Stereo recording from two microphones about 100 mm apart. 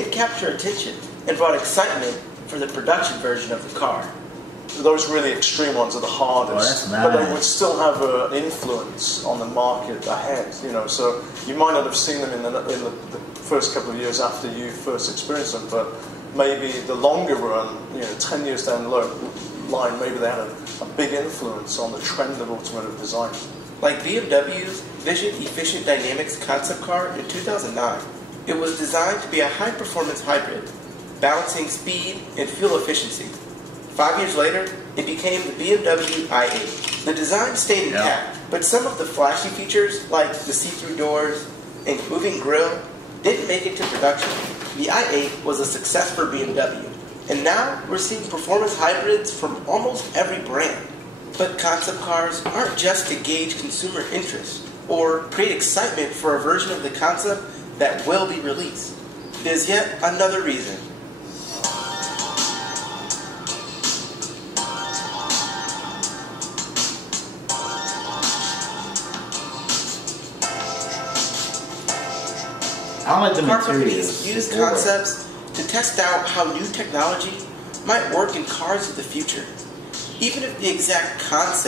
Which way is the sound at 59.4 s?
25° left (ahead or behind).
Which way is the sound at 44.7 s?
30° left (ahead or behind).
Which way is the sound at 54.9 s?
20° left (ahead or behind).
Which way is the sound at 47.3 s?
30° left (ahead or behind).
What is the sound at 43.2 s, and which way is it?
A man's voice, 25° left (ahead or behind).